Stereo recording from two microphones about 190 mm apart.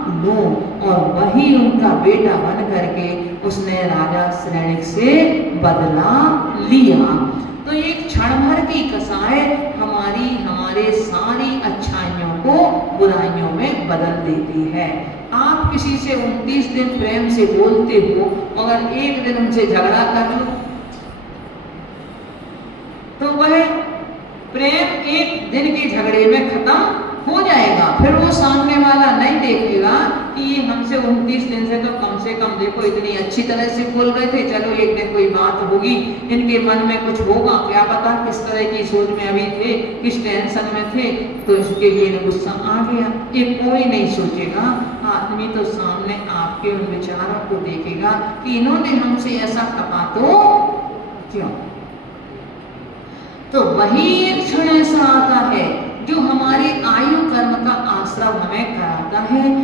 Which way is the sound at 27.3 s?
60° left (ahead or behind).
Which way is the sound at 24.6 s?
55° left (ahead or behind).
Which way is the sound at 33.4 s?
60° left (ahead or behind).